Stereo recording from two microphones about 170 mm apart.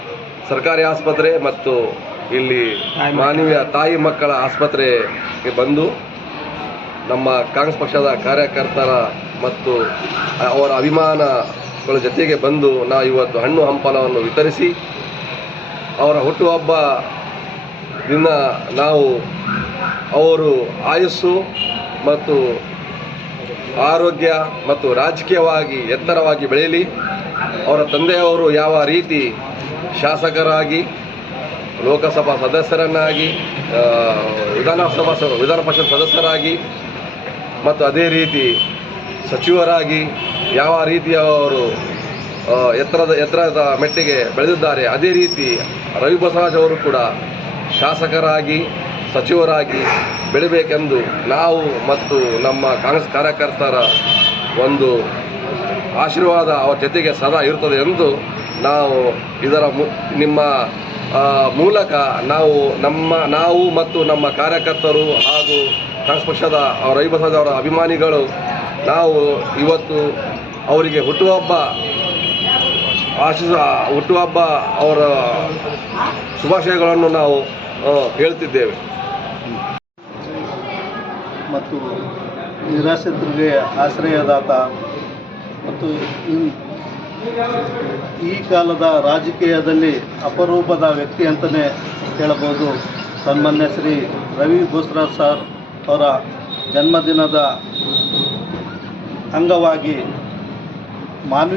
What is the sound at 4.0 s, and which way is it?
A man's voice, 20° right (ahead or behind).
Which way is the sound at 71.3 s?
20° right (ahead or behind).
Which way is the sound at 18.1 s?
20° right (ahead or behind).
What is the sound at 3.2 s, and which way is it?
A man's voice, 10° left (ahead or behind).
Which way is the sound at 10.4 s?
Centre (ahead or behind).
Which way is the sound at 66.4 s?
20° right (ahead or behind).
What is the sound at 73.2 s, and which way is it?
A man's voice, 15° right (ahead or behind).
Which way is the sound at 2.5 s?
55° right (ahead or behind).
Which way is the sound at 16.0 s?
20° right (ahead or behind).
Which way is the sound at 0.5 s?
5° right (ahead or behind).